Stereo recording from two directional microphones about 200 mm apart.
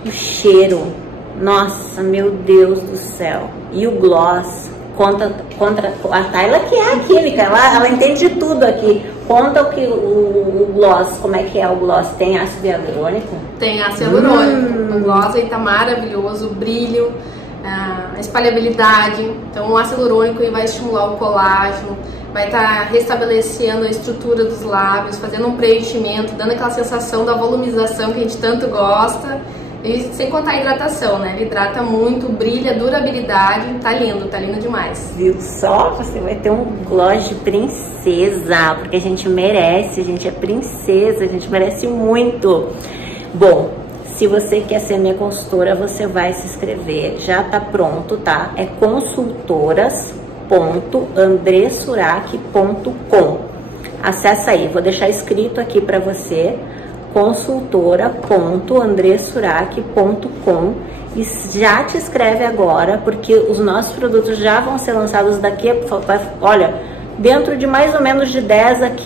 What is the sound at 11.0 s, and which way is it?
A woman's voice, 10° right (ahead or behind).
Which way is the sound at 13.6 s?
15° left (ahead or behind).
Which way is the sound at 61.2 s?
10° right (ahead or behind).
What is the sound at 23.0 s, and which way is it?
A woman's voice, 15° left (ahead or behind).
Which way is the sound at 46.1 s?
10° right (ahead or behind).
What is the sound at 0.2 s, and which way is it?
A woman's voice, 10° right (ahead or behind).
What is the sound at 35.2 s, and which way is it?
A woman's voice, 10° right (ahead or behind).